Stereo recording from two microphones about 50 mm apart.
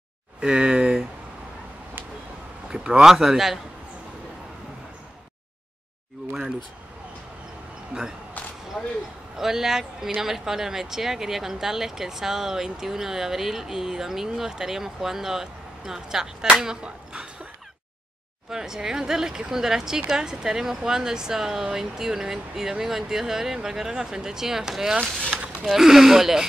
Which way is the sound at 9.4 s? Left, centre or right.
Centre.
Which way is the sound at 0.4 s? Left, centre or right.
Centre.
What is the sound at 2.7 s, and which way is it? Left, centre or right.
Speech, centre.